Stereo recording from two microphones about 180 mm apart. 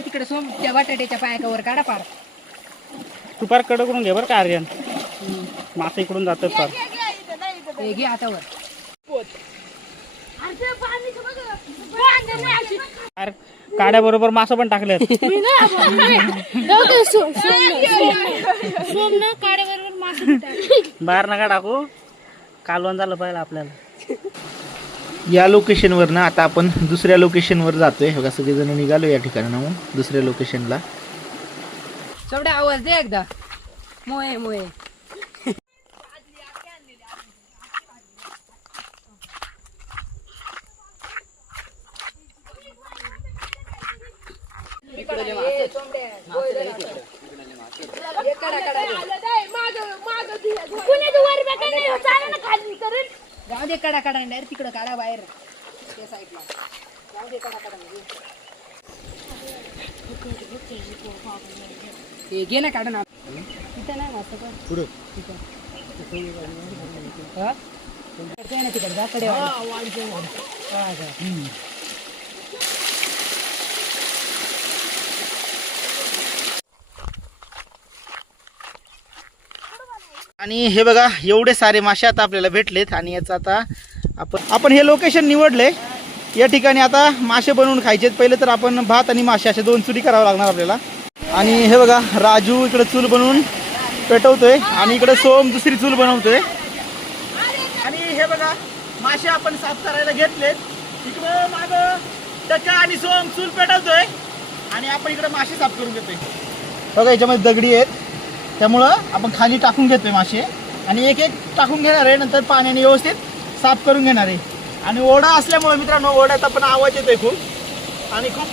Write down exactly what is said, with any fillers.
तिकडे सोम त्या बटाट्याच्या पायावर काढा पार. तू पार कडक करून घे बरं का आर्यन. मासे इकडून जातात पार. हे घे आता वर. काड्या बरोबर मासा पण टाकले. बाहेर नका टाकू, कालवण झालं पाहिजे आपल्याला. या लोकेशनवर ना आता आपण दुसऱ्या लोकेशनवर जातोय. बघा सगळेजण निघालो या ठिकाणी दुसऱ्या लोकेशनला. चवडा आवाज दे एकदा. मोये मोये जाऊ दे कडा कडा डायरेक्ट तिकडं काढा बाहेर त्या साईडला. जाऊ दे कडा कडा हे घे ना काढा ना. तिथं नाही वाटतं का पुढे तिथं हा तिकडे ना तिकडे जा कडे आणि हे बघा एवढे सारे मासे आता आपल्याला भेटलेत. आणि याचं आता आपण आपण हे लोकेशन निवडले. या ठिकाणी आता मासे बनवून खायचेत. पहिले तर आपण भात आणि मासे असे दोन चुली करावं लागणार आपल्याला. आणि हे बघा राजू इकडे चूल बनवून पेटवतोय आणि इकडे सोम दुसरी चूल बनवतोय. आणि हे बघा मासे आपण साफ करायला घेतलेत. इकडं माग टक्का आणि सोम चूल पेटवतोय आणि आपण इकडे मासे साफ करून घेतोय. बघा याच्यामध्ये दगडी आहेत त्यामुळं आपण खाली टाकून घेतोय मासे आणि एक एक टाकून घेणार आहे. नंतर पाण्याने व्यवस्थित साफ करून घेणार आहे. आणि ओढा असल्यामुळे मित्रांनो ओढ्याचा पण आवाज येतोय खूप आणि खूप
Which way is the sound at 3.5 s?
5° right (ahead or behind).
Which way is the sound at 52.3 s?
10° right (ahead or behind).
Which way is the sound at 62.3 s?
30° right (ahead or behind).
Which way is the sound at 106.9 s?
20° left (ahead or behind).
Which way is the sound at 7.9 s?
65° left (ahead or behind).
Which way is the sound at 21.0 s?
Centre (ahead or behind).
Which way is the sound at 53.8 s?
40° left (ahead or behind).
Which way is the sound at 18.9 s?
40° right (ahead or behind).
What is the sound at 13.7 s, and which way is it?
Speech, 5° left (ahead or behind).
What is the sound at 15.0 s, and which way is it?
Speech, 35° left (ahead or behind).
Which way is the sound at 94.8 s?
Centre (ahead or behind).